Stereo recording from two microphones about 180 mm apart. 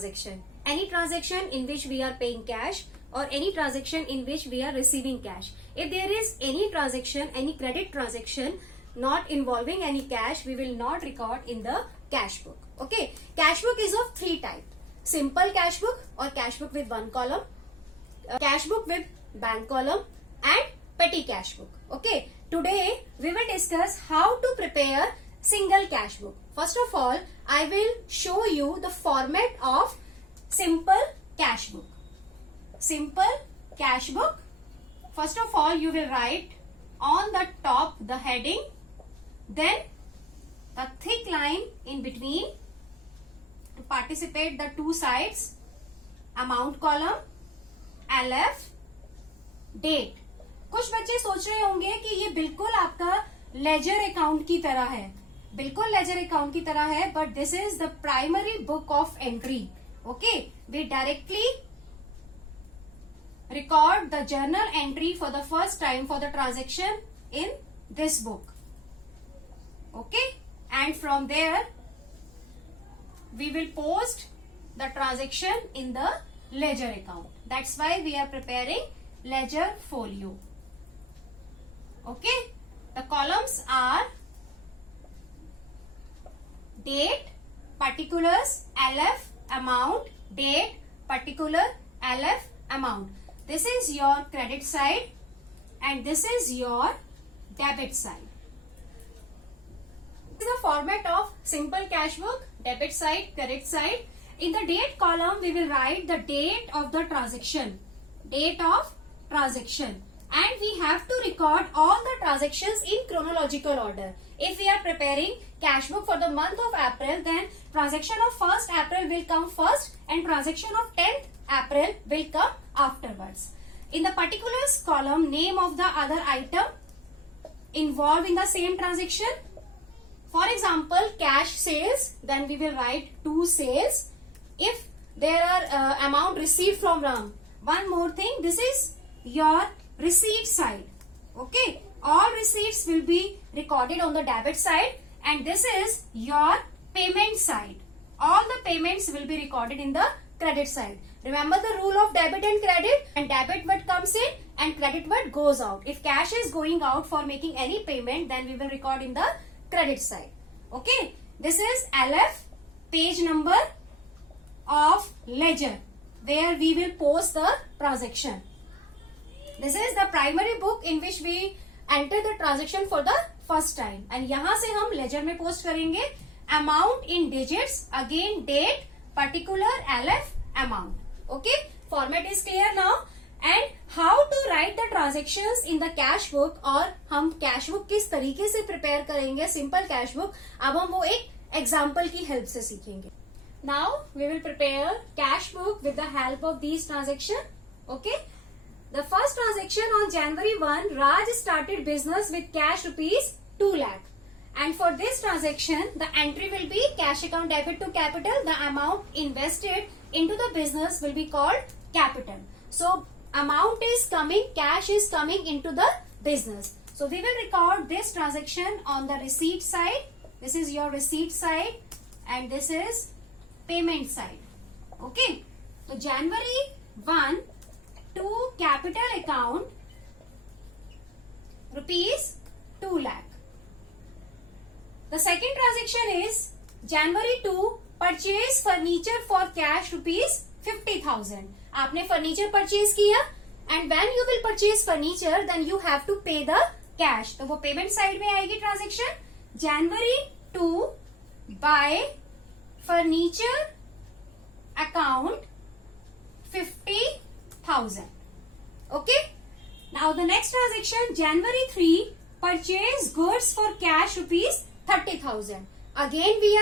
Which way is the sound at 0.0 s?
15° right (ahead or behind).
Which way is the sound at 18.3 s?
15° right (ahead or behind).